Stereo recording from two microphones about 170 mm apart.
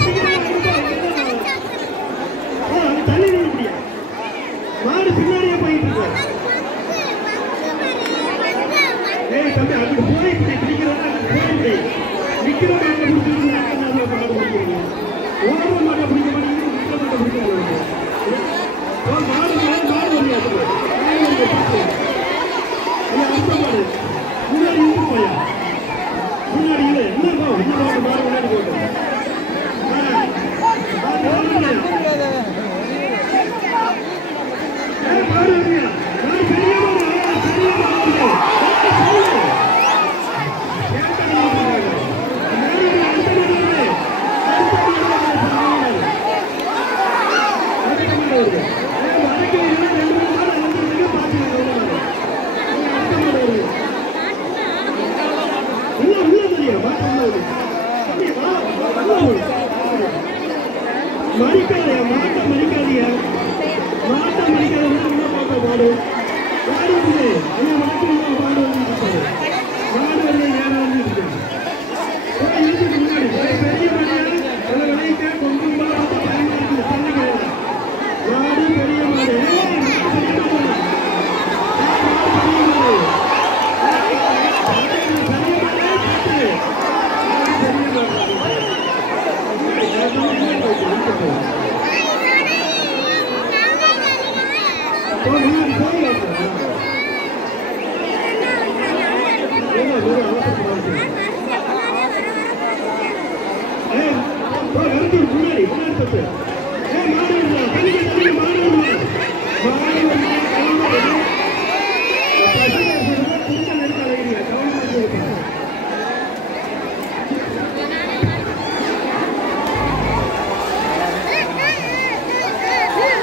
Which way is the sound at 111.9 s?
60° left (ahead or behind).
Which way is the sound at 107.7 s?
70° left (ahead or behind).